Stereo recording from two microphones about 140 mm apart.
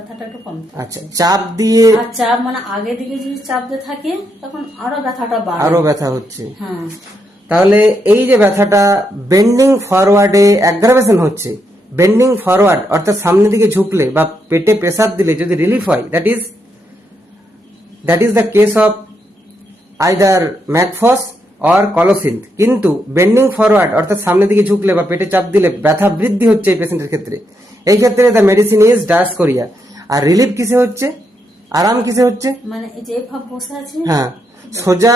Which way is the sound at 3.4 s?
Centre (ahead or behind).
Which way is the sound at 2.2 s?
Centre (ahead or behind).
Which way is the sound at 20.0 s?
20° right (ahead or behind).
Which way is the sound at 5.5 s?
25° right (ahead or behind).